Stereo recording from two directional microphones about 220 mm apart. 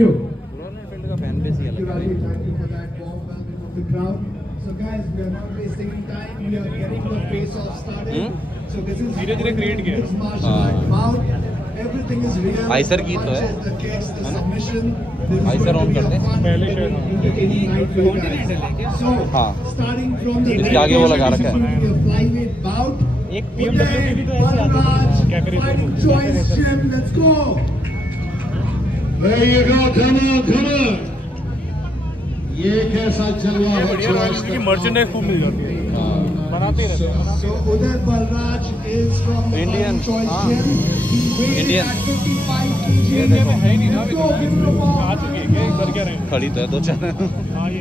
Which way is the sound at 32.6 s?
5° left (ahead or behind).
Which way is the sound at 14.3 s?
10° right (ahead or behind).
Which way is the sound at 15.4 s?
5° left (ahead or behind).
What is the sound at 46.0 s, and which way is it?
A man's voice, 5° left (ahead or behind).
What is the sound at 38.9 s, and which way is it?
A man's voice, 5° left (ahead or behind).